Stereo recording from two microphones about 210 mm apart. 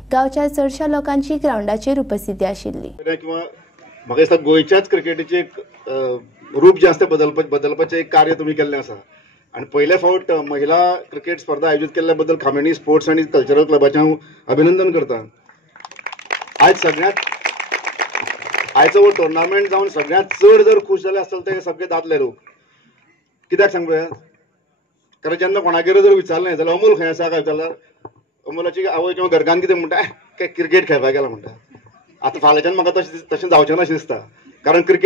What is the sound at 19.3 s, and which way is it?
A man's voice, 45° left (ahead or behind).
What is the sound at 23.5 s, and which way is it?
A man's voice, 45° left (ahead or behind).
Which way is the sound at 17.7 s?
45° right (ahead or behind).